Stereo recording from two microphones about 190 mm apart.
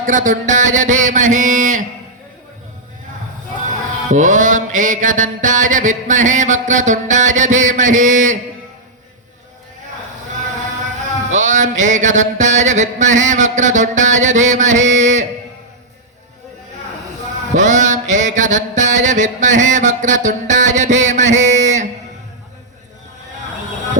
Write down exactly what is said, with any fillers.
वक्रतुण्डाय धीमहि ओम एकदन्ताय विद्महे वक्रतुण्डाय धीमहि ओम एकदन्ताय विद्महे वक्रतुण्डाय धीमहि ओम एकदन्ताय विद्महे वक्रतुण्डाय धीमहि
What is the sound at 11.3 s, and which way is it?
A man's voice, 40° right (ahead or behind).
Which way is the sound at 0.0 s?
40° right (ahead or behind).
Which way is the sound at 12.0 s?
40° right (ahead or behind).